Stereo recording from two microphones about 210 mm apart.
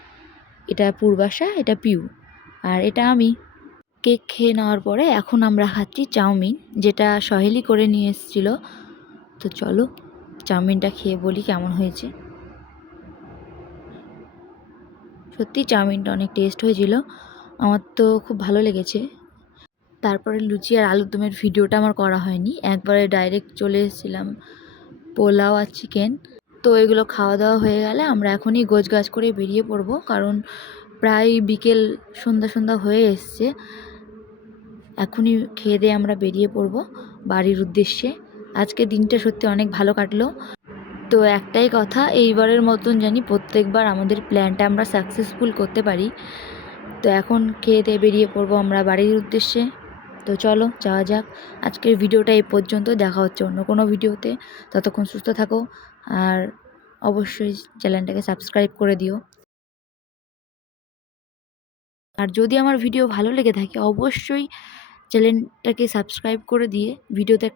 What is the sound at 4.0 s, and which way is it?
Speech, 60° left (ahead or behind).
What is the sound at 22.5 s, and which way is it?
Speech, 60° left (ahead or behind).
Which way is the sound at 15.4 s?
50° left (ahead or behind).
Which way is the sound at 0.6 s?
45° left (ahead or behind).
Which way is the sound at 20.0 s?
60° left (ahead or behind).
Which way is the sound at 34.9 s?
50° left (ahead or behind).